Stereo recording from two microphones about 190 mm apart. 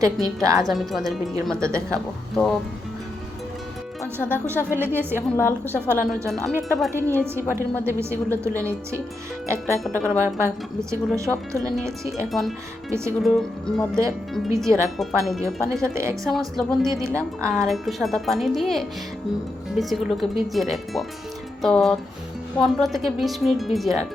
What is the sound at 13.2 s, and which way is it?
A woman's voice, 5° left (ahead or behind).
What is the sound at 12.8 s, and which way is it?
A woman's voice, 15° right (ahead or behind).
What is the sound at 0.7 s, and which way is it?
Speech, centre (ahead or behind).